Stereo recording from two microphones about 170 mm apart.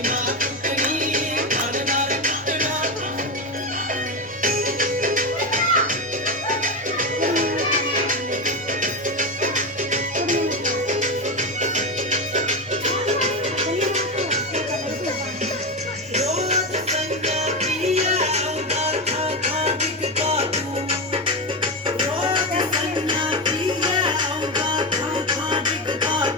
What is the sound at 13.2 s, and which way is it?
Music, 40° right (ahead or behind).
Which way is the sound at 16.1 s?
40° right (ahead or behind).